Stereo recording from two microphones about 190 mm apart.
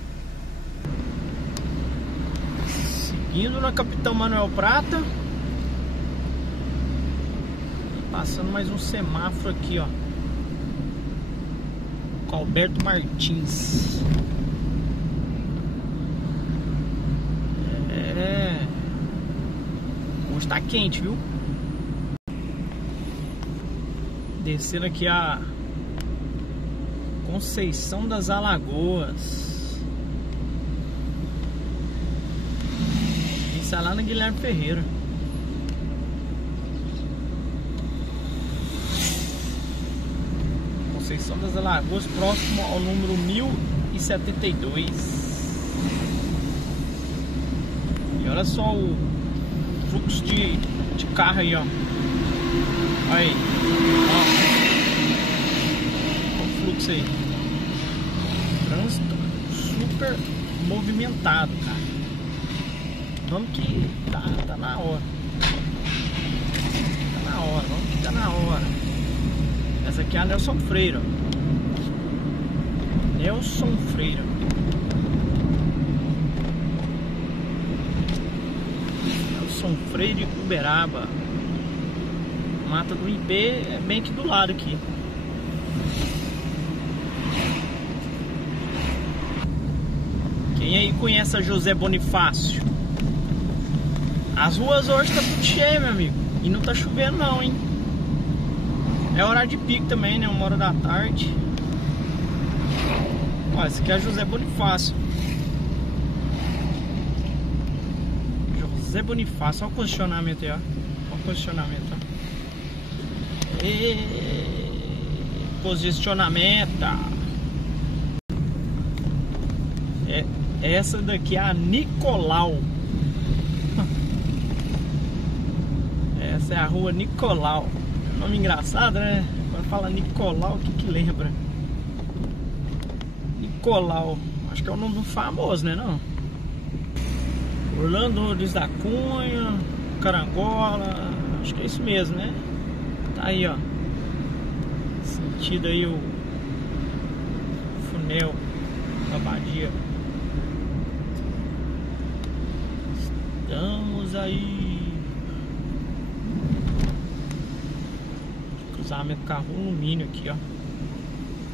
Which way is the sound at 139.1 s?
30° right (ahead or behind).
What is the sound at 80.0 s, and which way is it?
Speech, 25° right (ahead or behind).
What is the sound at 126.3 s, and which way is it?
Speech, 25° right (ahead or behind).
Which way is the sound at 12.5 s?
30° right (ahead or behind).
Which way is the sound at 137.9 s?
30° right (ahead or behind).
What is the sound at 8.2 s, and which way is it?
Speech, 25° right (ahead or behind).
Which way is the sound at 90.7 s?
25° right (ahead or behind).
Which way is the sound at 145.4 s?
35° right (ahead or behind).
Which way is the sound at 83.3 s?
30° right (ahead or behind).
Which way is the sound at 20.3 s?
25° right (ahead or behind).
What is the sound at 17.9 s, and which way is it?
Vehicle, 20° right (ahead or behind).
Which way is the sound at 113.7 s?
30° right (ahead or behind).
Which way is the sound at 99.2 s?
25° right (ahead or behind).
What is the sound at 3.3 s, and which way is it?
Speech, 25° right (ahead or behind).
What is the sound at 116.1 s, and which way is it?
Speech, 30° right (ahead or behind).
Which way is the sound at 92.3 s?
25° right (ahead or behind).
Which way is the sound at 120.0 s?
30° right (ahead or behind).